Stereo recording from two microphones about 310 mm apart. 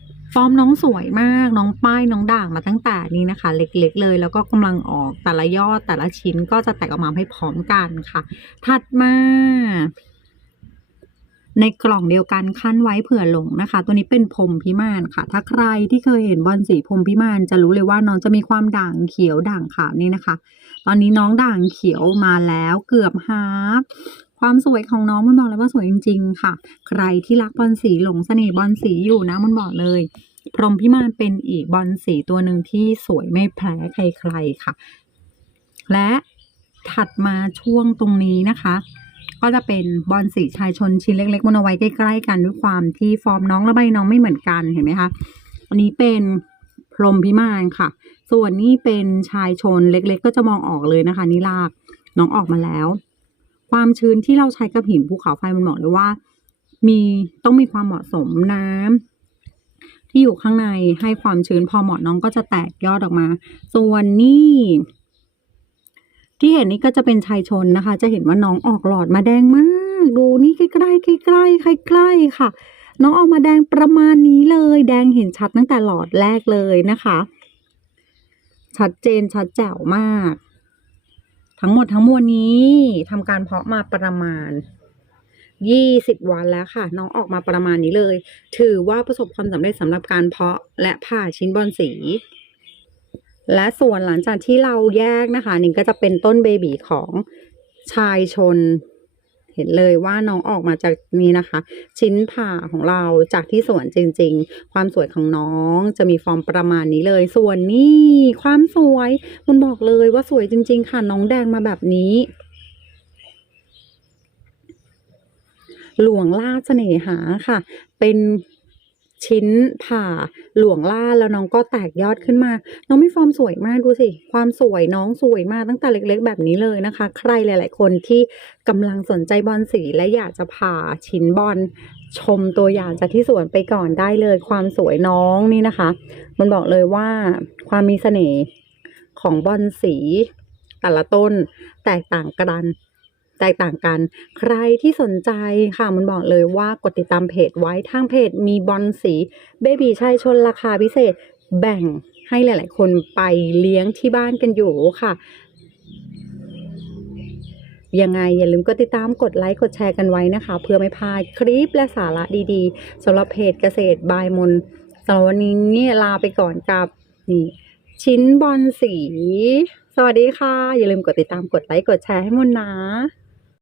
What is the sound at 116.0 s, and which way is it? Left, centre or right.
Speech, left.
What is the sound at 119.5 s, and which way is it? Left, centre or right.
Speech, centre.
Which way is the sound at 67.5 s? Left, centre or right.
Left.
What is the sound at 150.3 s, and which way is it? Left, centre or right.
A woman's voice, centre.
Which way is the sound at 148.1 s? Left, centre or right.
Left.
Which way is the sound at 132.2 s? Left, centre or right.
Centre.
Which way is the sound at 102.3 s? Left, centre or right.
Centre.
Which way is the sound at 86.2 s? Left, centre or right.
Left.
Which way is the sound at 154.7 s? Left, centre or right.
Left.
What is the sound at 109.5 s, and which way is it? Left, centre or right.
Speech, left.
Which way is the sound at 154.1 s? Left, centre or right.
Centre.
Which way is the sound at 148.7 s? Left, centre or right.
Centre.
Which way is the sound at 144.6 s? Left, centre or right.
Left.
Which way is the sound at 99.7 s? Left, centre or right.
Centre.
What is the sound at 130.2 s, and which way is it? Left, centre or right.
A woman's voice, centre.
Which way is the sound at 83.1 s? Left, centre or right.
Left.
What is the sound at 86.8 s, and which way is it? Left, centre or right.
Speech, left.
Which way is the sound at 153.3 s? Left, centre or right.
Left.